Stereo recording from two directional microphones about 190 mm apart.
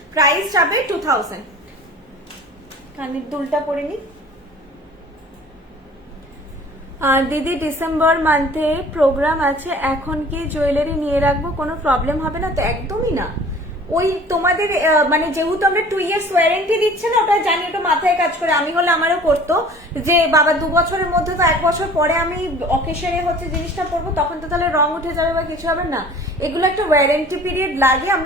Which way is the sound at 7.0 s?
10° right (ahead or behind).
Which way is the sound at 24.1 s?
15° right (ahead or behind).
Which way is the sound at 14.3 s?
15° right (ahead or behind).